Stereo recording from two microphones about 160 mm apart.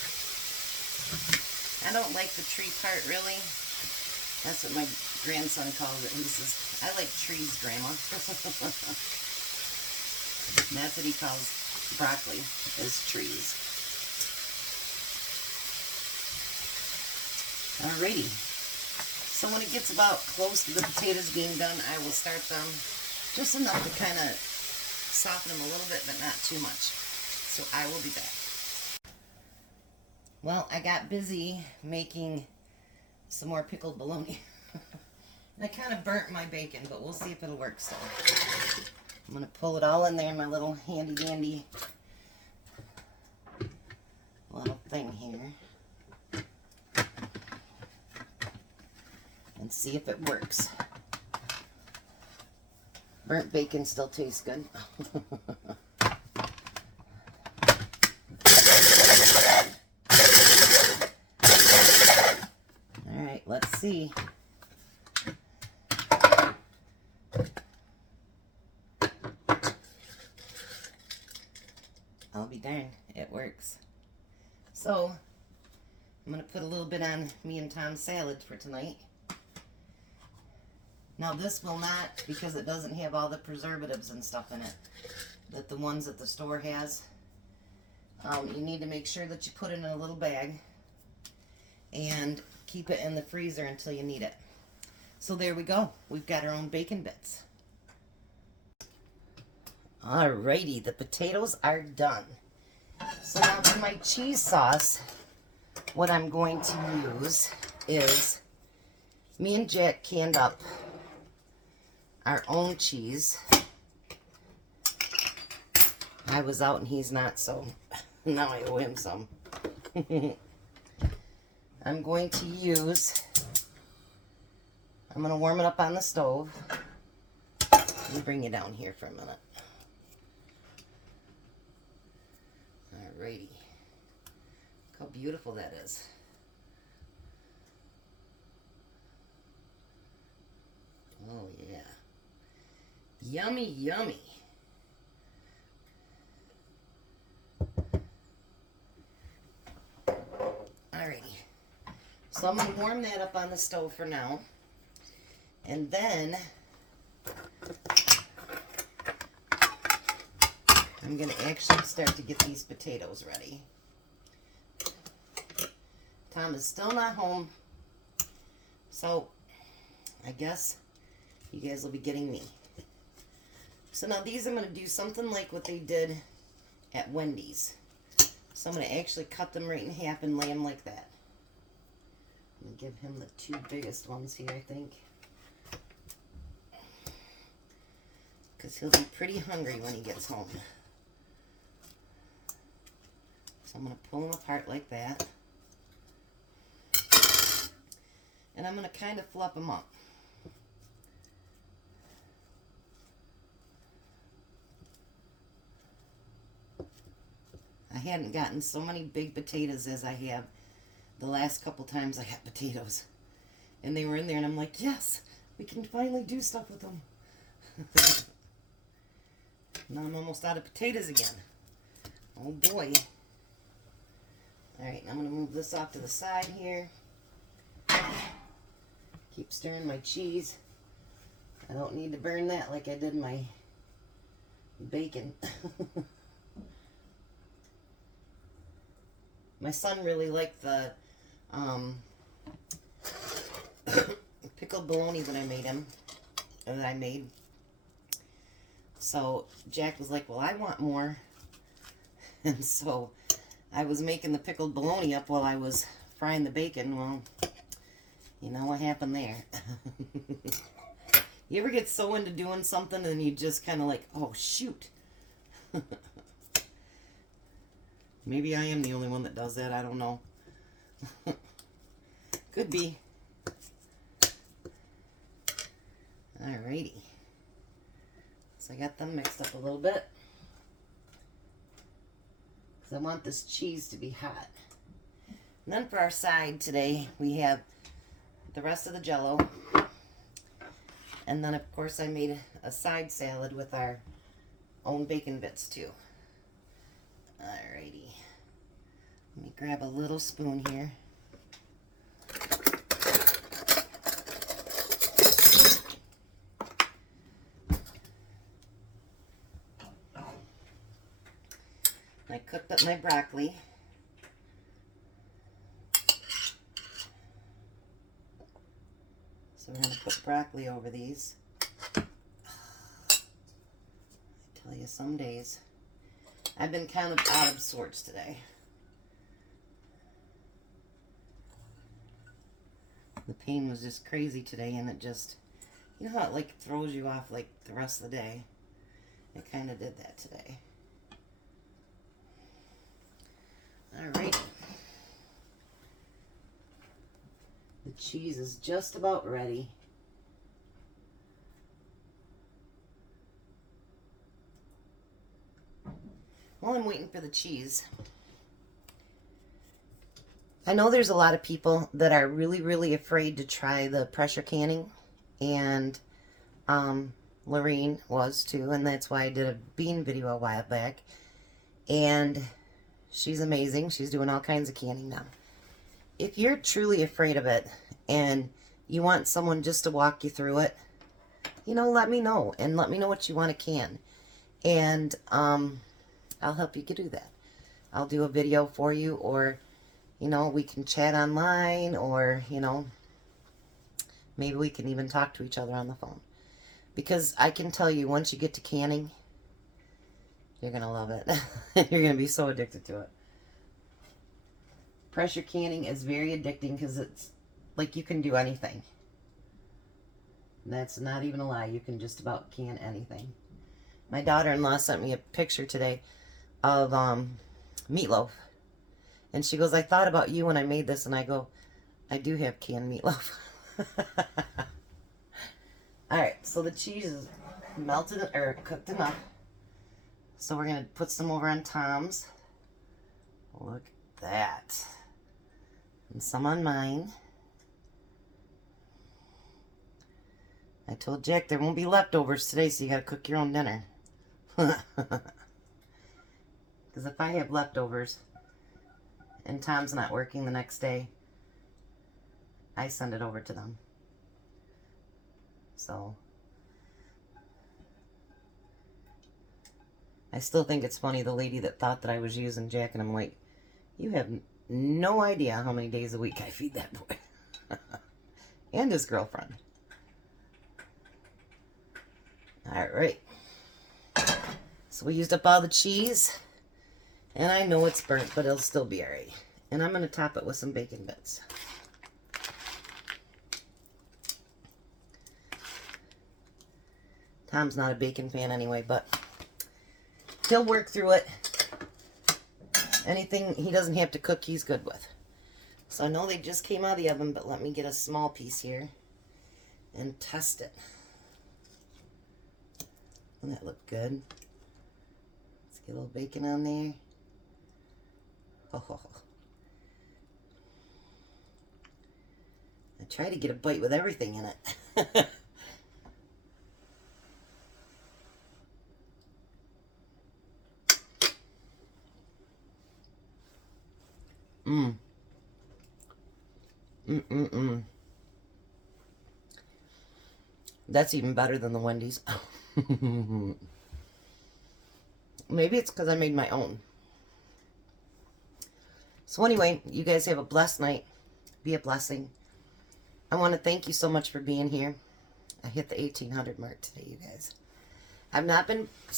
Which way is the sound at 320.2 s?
50° right (ahead or behind).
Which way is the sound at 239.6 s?
45° right (ahead or behind).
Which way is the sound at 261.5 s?
50° right (ahead or behind).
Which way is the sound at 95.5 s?
50° right (ahead or behind).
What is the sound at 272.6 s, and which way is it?
Speech, 45° right (ahead or behind).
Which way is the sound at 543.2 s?
25° right (ahead or behind).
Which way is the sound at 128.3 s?
35° right (ahead or behind).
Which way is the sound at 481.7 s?
Centre (ahead or behind).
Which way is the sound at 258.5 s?
40° right (ahead or behind).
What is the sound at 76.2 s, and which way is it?
Speech, 55° right (ahead or behind).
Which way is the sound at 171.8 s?
45° right (ahead or behind).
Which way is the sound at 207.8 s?
50° right (ahead or behind).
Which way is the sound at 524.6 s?
35° right (ahead or behind).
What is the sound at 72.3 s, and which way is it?
Speech, 45° right (ahead or behind).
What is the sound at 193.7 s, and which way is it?
Speech, 45° right (ahead or behind).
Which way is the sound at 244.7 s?
55° right (ahead or behind).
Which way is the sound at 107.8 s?
30° right (ahead or behind).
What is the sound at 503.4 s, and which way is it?
Speech, 40° right (ahead or behind).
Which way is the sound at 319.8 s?
25° right (ahead or behind).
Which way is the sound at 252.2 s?
45° right (ahead or behind).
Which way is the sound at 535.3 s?
25° right (ahead or behind).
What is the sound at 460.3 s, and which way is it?
Speech, 20° right (ahead or behind).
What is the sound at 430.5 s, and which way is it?
Speech, 20° right (ahead or behind).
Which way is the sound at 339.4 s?
50° right (ahead or behind).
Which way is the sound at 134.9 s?
60° right (ahead or behind).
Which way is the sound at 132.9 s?
65° right (ahead or behind).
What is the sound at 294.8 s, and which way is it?
Speech, 45° right (ahead or behind).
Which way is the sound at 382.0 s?
20° right (ahead or behind).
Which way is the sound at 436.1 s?
20° right (ahead or behind).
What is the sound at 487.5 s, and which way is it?
Speech, 20° right (ahead or behind).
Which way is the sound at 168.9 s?
50° right (ahead or behind).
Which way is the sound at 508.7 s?
35° right (ahead or behind).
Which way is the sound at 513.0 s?
35° right (ahead or behind).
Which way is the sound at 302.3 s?
5° left (ahead or behind).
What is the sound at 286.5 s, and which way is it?
Speech, 50° right (ahead or behind).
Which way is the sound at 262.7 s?
45° right (ahead or behind).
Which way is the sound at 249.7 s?
45° right (ahead or behind).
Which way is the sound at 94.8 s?
50° right (ahead or behind).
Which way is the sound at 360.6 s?
25° right (ahead or behind).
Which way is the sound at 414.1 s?
15° right (ahead or behind).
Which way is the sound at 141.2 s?
55° right (ahead or behind).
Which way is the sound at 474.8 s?
20° right (ahead or behind).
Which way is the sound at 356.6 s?
50° right (ahead or behind).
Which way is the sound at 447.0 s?
15° right (ahead or behind).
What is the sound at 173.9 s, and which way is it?
Speech, 50° right (ahead or behind).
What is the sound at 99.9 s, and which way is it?
Speech, 35° right (ahead or behind).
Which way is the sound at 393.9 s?
25° right (ahead or behind).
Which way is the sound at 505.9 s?
35° right (ahead or behind).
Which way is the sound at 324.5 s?
45° right (ahead or behind).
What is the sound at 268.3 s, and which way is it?
Speech, 45° right (ahead or behind).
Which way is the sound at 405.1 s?
5° right (ahead or behind).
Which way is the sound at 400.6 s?
25° right (ahead or behind).